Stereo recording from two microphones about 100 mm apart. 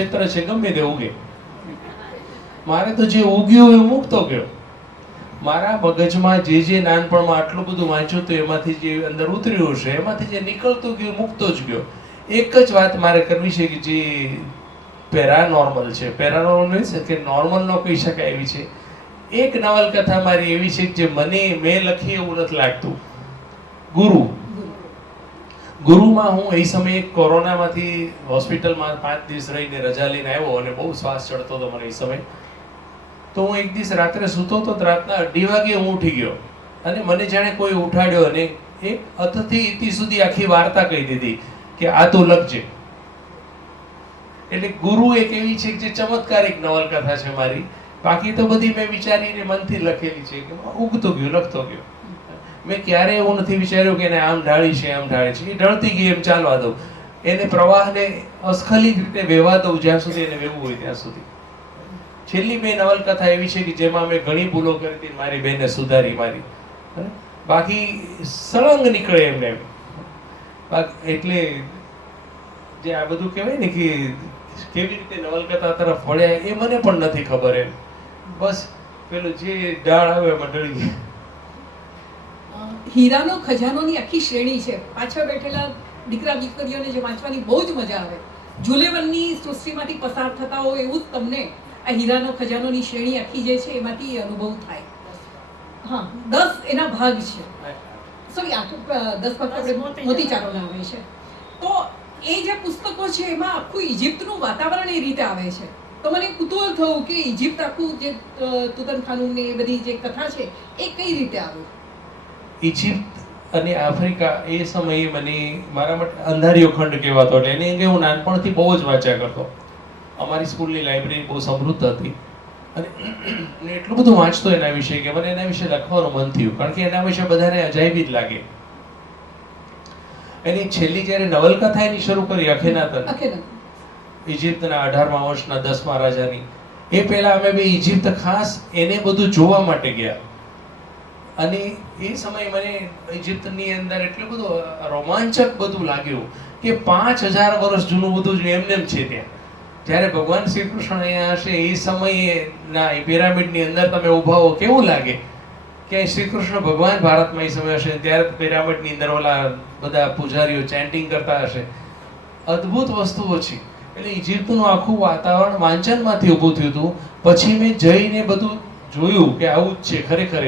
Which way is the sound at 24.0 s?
35° right (ahead or behind).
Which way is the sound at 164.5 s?
35° right (ahead or behind).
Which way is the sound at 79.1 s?
35° right (ahead or behind).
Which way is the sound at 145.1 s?
35° right (ahead or behind).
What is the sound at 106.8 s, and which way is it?
Speech, 35° right (ahead or behind).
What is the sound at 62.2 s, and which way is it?
A man's voice, 35° right (ahead or behind).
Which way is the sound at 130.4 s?
35° right (ahead or behind).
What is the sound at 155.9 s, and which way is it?
Speech, 35° right (ahead or behind).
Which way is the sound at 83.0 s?
35° right (ahead or behind).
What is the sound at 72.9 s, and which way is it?
A man's voice, 30° right (ahead or behind).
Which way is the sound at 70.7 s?
35° right (ahead or behind).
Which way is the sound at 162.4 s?
35° right (ahead or behind).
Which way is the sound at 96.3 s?
35° right (ahead or behind).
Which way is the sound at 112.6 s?
35° right (ahead or behind).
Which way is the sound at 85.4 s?
30° right (ahead or behind).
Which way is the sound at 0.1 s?
35° right (ahead or behind).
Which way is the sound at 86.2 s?
30° right (ahead or behind).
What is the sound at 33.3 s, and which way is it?
A man's voice, 35° right (ahead or behind).